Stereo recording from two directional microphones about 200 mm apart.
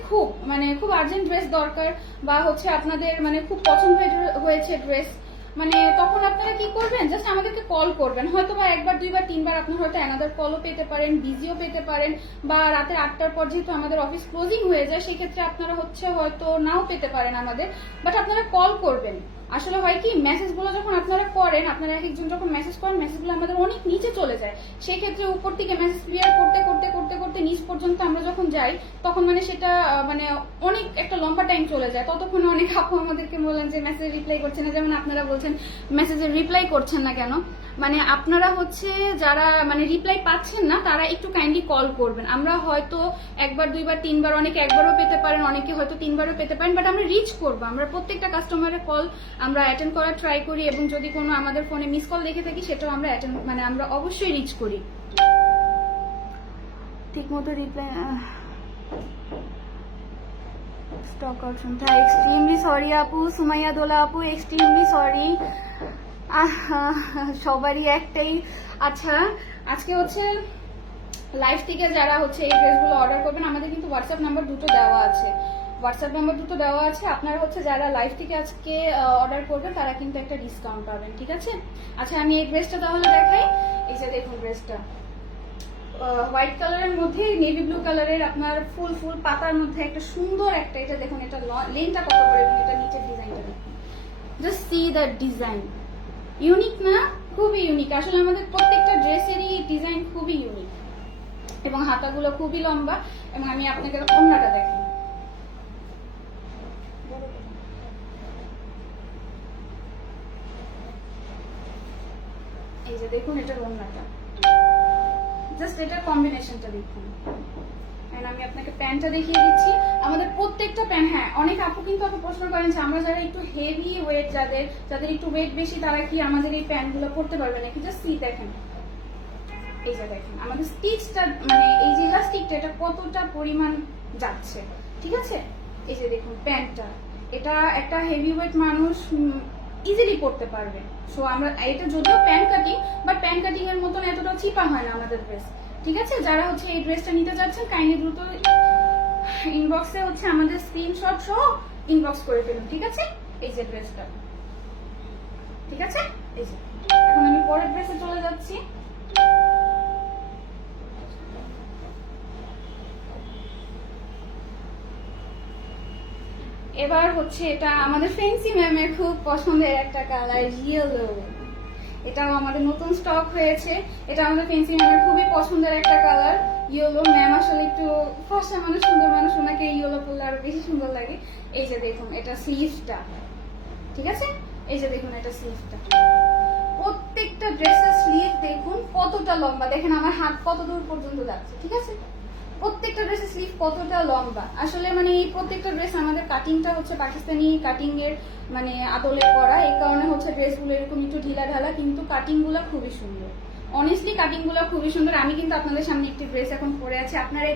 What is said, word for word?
খুব মানে খুব আর্জেন্ট ড্রেস দরকার বা হচ্ছে আপনাদের মানে খুব পছন্দ হয়েছে ড্রেস, মানে তখন আপনারা কি করবেন, জাস্ট আমাদেরকে কল করবেন। হয়তো বা একবার দুইবার তিনবার আপনার হয়তো অ্যানাদার কলও পেতে পারেন, বিজিও পেতে পারেন, বা রাতের আটটার পর যেহেতু আমাদের অফিস ক্লোজিং হয়ে যায় সেই ক্ষেত্রে আপনারা হচ্ছে হয়তো নাও পেতে পারেন আমাদের, বাট আপনারা কল করবেন। আসলে হয় কি, মেসেজগুলো যখন আপনারা করেন, আপনারা এক একজন যখন মেসেজ করেন মেসেজগুলো আমাদের অনেক নিচে চলে যায়, সেই ক্ষেত্রে উপর থেকে মেসেজ ক্লিয়ার করতে করতে করতে করতে নিচ পর্যন্ত আমরা যখন যাই তখন মানে সেটা মানে অনেক একটা লম্বা টাইম চলে যায়। ততক্ষণে অনেক আপু আমাদেরকে বলেন যে মেসেজ রিপ্লাই করছেন না, যেমন আপনারা বলছেন মেসেজের রিপ্লাই করছেন না কেন, মানে আপনারা হচ্ছে যারা মানে রিপ্লাই পাচ্ছেন না তারা একটু কাইন্ডলি কল করবেন। আমরা হয়তো একবার দুইবার তিনবার, অনেকে একবারও পেতে পারেন, অনেকে হয়তো তিনবারও পেতে পারেন, বাট আমরা রিচ করবো। আমরা প্রত্যেকটা কাস্টমারের কল আমরা অ্যাটেন্ড করার ট্রাই করি, এবং যদি কোনো আমাদের ফোনে মিস কল দেখে থাকি সেটাও আমরা অ্যাটেন্ড মানে আমরা অবশ্যই রিচ করি। ঠিক মতো রিপ্লাই স্টক আউট শুনতে হয়, এক্সট্রিমলি সরি আপু। সুমাইয়া দোলা আপু, এক্সট্রিমলি সরি। সবারই একটাই। আচ্ছা, আজকে হচ্ছে লাইভ থেকে যারা হচ্ছে এই ড্রেসগুলো অর্ডার করবেন, আমাদের কিন্তু হোয়াটসঅ্যাপ নাম্বার দুটো দেওয়া আছে, হোয়াটসঅ্যাপ নাম্বার দুটো দেওয়া আছে। আপনারা হচ্ছে যারা লাইভ থেকে আজকে অর্ডার করবেন তারা কিন্তু একটা ডিসকাউন্ট পাবেন, ঠিক আছে? আচ্ছা, আমি এই ড্রেসটা তাহলে দেখাই। এই যে দেখুন ড্রেসটা হোয়াইট কালারের মধ্যে নেভি ব্লু কালারের আপনার ফুল ফুল পাতার মধ্যে একটা সুন্দর একটা, এটা দেখুন এটা লেনটা কত করে, এটা নিচের ডিজাইনটা দেখুন, just see the design. Unique না? খুবই ইউনিক। আসলে আমাদের প্রত্যেকটা ড্রেসেরই ডিজাইন খুবই ইউনিক, এবং হাতাগুলো খুবই লম্বা। এবং আমি আপনাকে অন্যটা দেখাই, এই যে দেখুন এটার ওড়নাটা, জাস্ট এটার কম্বিনেশনটা দেখুন। আমি আপনাকে প্যান্টটা দেখিয়ে দিচ্ছি। আমাদের প্রত্যেকটা প্যান্ট, হ্যাঁ অনেক আপু কিন্তু আপু প্রশ্ন করেন যে আমরা যারা একটু হেভি ওয়েট, যাদের যাদের একটু ওয়েট বেশি তারা কি আমাদের এই প্যান্টগুলো পরতে পারবে নাকি? জাস্ট সি দেখেন, এই যে দেখেন আমাদের স্টিচটা মানে এই যে ইলাস্টিকটা এটা কতটা পরিমাণ যাচ্ছে, ঠিক আছে? এই যে দেখুন প্যান্টটা, এটা একটা হেভি ওয়েট মানুষ ইজিলি পরতে পারবে। সো আমরা এটা যদিও pant cutting, but pant cutting এর মতন এতটা চিপা হয় না আমাদের ড্রেস, ঠিক আছে? যারা হচ্ছে এই ড্রেসটা নিতে যাচ্ছেন কাইন্ডলি দ্রুত ইনবক্সে হচ্ছে আমাদের স্ক্রিনশট সহ ইনবক্স করে ফেলুন, ঠিক আছে? এই যে ড্রেসটা, ঠিক আছে? এই যে এখন আমি পরের ড্রেসে চলে যাচ্ছি। এবার হচ্ছে এটা আমাদের ফেন্সি ম্যামের খুব পছন্দের একটা কালার, ইয়েলো। এটাও আমাদের নতুন স্টক হয়েছে, এটা আমাদের ফেন্সি ম্যামের খুবই পছন্দের একটা কালার, ইয়েলো। ম্যাম আসলে একটু ফর্সা মানুষ, সুন্দর মানুষ, ওনাকে ইয়েলো পরলে আরো বেশি সুন্দর লাগে। এই যে দেখুন এটা স্লিভসটা, ঠিক আছে? এই যে দেখুন এটা স্লিভসটা, প্রত্যেকটা ড্রেসের স্লিভ দেখুন কতটা লম্বা, দেখেন আমার হাত কত দূর পর্যন্ত যাচ্ছে, ঠিক আছে? প্রত্যেকটা ড্রেসের স্লিভ কতটা লম্বা। আসলে মানে এই প্রত্যেকটা ড্রেস আমাদের কাটিংটা হচ্ছে পাকিস্তানি কাটিং এর মানে আদলে করা, এই কারণে হচ্ছে ড্রেসগুলো এরকম একটু ঢিলা ঢালা, কিন্তু কাটিং গুলা খুবই সুন্দর। অনেস্টলি কাটিং গুলা খুবই সুন্দর। আমি কিন্তু আপনাদের সামনে একটি ড্রেস এখন পরে আছি, আপনারা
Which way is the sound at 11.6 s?
20° left (ahead or behind).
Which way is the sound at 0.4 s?
25° left (ahead or behind).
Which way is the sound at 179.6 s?
20° left (ahead or behind).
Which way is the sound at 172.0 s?
15° left (ahead or behind).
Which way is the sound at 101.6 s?
25° left (ahead or behind).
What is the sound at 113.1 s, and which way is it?
A woman's voice, 15° left (ahead or behind).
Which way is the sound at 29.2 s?
20° left (ahead or behind).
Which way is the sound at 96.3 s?
25° left (ahead or behind).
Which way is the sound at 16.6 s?
25° left (ahead or behind).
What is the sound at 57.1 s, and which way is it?
A woman's voice, 10° left (ahead or behind).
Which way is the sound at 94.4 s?
20° left (ahead or behind).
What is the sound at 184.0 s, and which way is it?
A woman's voice, 20° left (ahead or behind).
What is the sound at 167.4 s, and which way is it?
A woman's voice, 30° left (ahead or behind).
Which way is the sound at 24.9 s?
20° left (ahead or behind).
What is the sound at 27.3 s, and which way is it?
Female singing, 25° left (ahead or behind).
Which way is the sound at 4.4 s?
25° left (ahead or behind).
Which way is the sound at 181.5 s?
20° left (ahead or behind).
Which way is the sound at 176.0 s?
20° left (ahead or behind).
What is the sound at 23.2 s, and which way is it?
A woman's voice, 25° left (ahead or behind).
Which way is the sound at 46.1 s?
25° left (ahead or behind).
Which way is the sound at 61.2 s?
10° left (ahead or behind).